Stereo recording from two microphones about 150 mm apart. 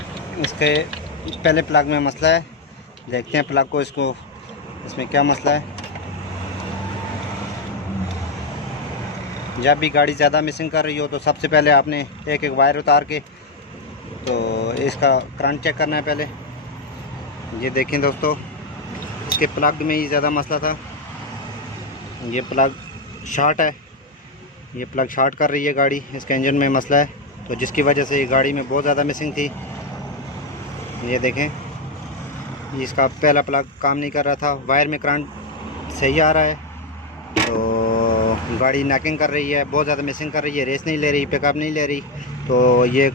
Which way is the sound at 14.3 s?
90° left.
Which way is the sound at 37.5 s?
65° left (ahead or behind).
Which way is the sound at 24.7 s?
60° left (ahead or behind).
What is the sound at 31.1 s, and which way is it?
Speech, 60° left (ahead or behind).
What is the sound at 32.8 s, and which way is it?
Speech, 65° left (ahead or behind).